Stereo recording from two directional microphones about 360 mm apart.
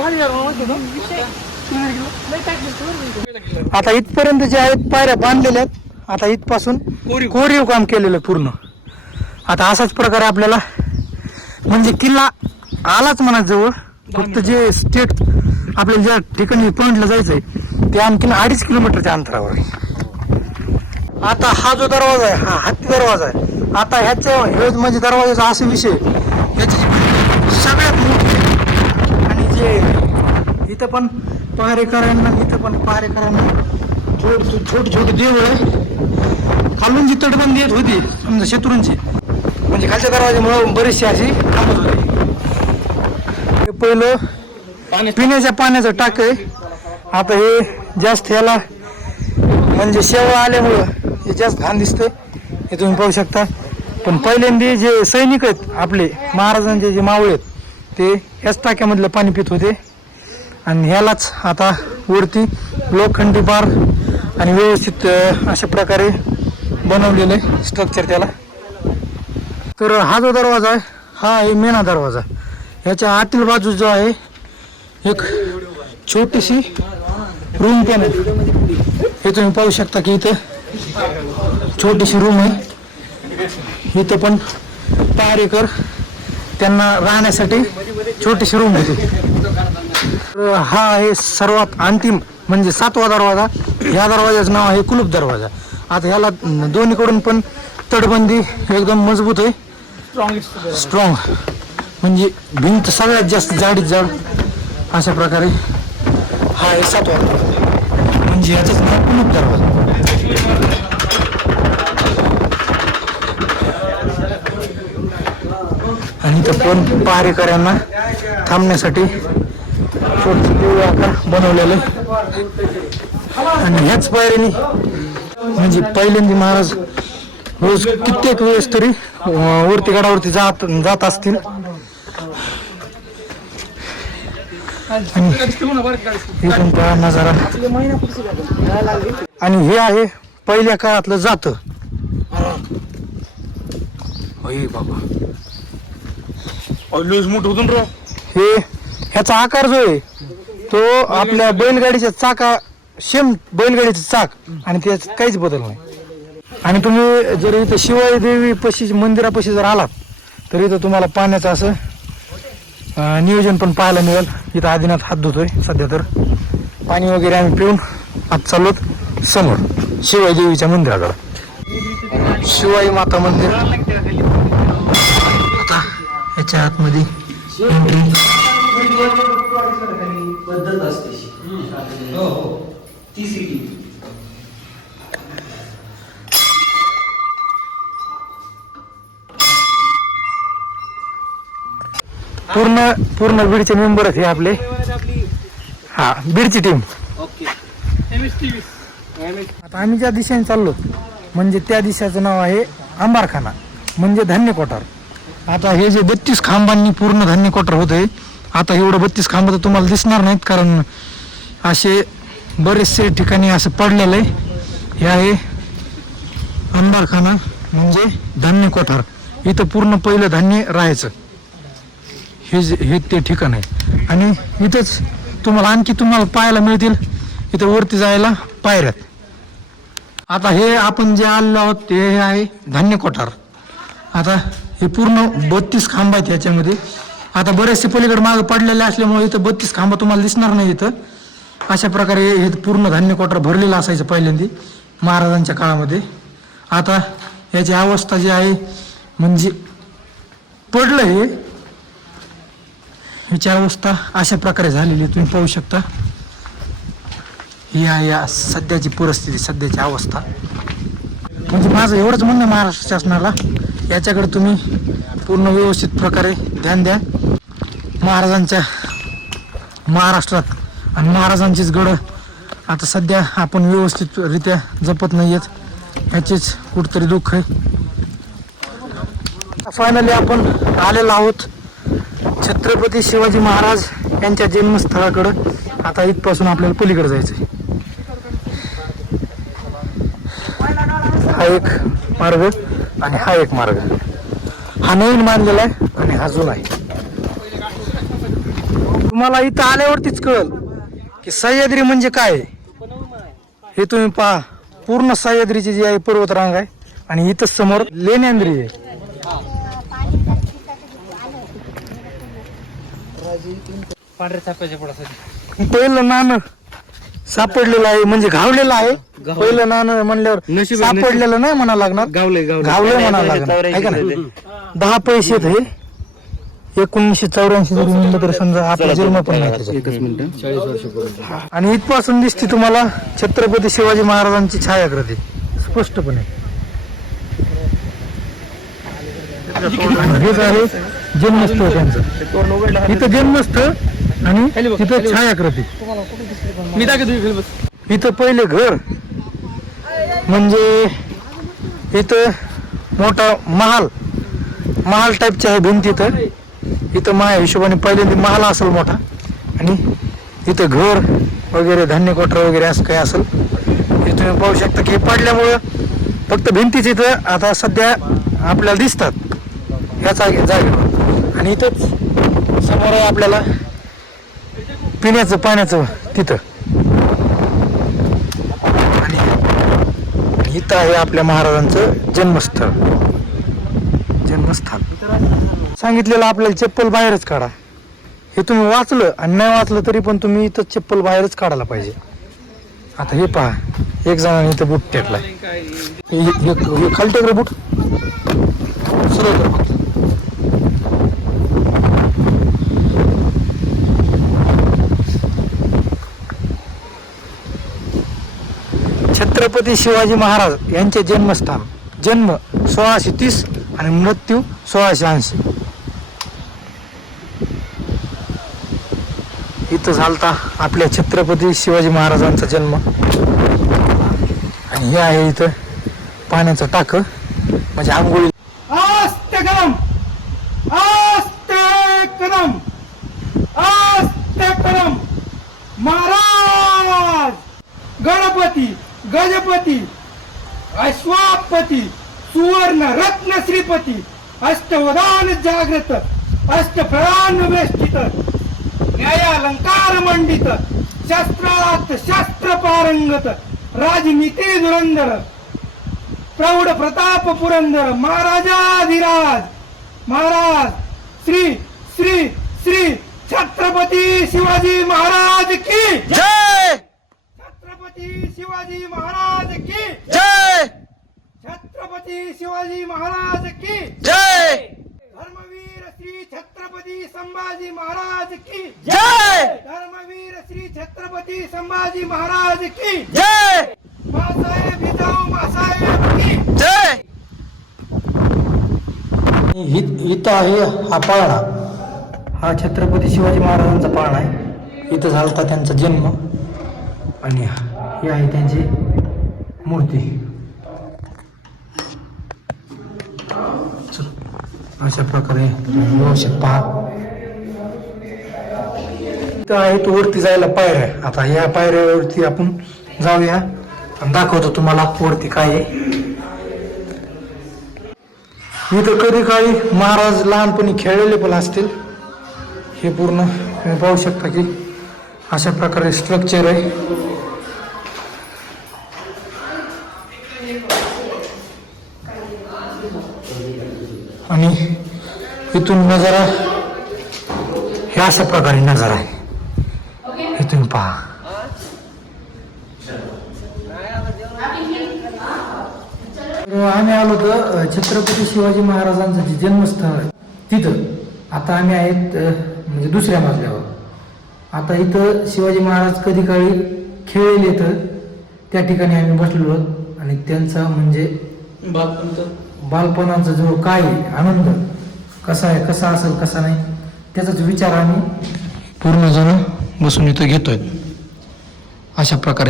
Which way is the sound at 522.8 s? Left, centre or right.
Centre.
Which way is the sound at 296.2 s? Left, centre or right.
Centre.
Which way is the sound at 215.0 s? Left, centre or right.
Centre.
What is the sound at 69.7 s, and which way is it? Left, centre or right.
A man's voice, centre.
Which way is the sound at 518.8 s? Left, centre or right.
Centre.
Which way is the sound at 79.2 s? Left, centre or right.
Centre.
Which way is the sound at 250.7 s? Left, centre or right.
Centre.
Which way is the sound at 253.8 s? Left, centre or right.
Centre.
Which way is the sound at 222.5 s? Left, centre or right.
Centre.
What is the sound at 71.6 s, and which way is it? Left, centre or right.
A man's voice, centre.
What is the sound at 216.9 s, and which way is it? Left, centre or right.
Speech, left.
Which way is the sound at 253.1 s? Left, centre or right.
Centre.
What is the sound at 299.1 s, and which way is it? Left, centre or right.
A man's voice, centre.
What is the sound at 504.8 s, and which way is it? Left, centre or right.
A man's voice, right.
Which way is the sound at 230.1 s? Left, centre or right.
Centre.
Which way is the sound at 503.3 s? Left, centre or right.
Right.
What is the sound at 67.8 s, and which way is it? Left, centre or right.
Speech, centre.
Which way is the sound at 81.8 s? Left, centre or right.
Centre.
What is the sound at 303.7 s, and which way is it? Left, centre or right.
A man's voice, centre.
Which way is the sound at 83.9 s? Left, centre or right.
Centre.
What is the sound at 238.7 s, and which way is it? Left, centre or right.
A man's voice, centre.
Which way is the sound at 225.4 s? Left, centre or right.
Centre.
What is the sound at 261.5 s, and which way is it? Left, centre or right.
A man's voice, centre.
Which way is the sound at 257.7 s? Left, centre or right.
Centre.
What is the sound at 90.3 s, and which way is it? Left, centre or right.
A man's voice, centre.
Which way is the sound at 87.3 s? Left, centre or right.
Centre.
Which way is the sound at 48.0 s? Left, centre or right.
Centre.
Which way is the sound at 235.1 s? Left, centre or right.
Centre.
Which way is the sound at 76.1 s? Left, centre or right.
Centre.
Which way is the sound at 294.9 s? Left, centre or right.
Centre.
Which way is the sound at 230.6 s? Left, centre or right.
Centre.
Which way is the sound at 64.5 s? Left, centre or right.
Centre.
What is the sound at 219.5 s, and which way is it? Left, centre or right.
A man's voice, centre.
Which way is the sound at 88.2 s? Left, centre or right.
Centre.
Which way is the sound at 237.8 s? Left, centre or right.
Centre.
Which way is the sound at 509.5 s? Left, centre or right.
Centre.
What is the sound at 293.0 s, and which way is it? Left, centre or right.
A man's voice, centre.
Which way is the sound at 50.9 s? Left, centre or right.
Centre.